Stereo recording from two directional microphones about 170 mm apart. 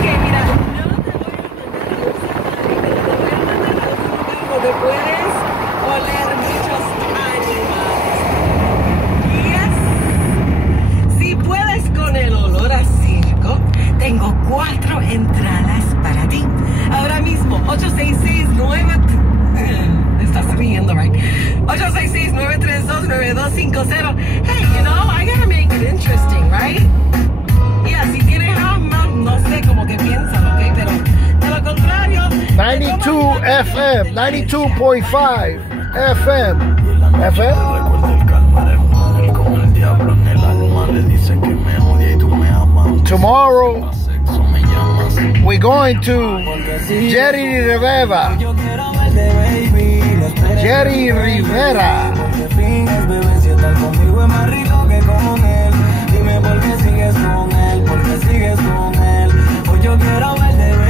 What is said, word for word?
Hey, you know, I gotta make it interesting, right? Yeah, si tienes hambre, no sé cómo que piensan, ¿ok? Pero de lo contrario... ninety-two F M, ninety-two point five F M. F M. Tomorrow, we're going to Jerry Rivera. Jerry Rivera. Conmigo es más rico que con él. Dime por qué sigues con él, por qué sigues con él. Hoy yo quiero verte.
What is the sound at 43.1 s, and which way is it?
Speech, centre (ahead or behind).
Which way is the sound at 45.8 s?
Centre (ahead or behind).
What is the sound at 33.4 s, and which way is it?
Speech, centre (ahead or behind).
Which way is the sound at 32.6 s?
20° left (ahead or behind).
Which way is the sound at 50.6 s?
Centre (ahead or behind).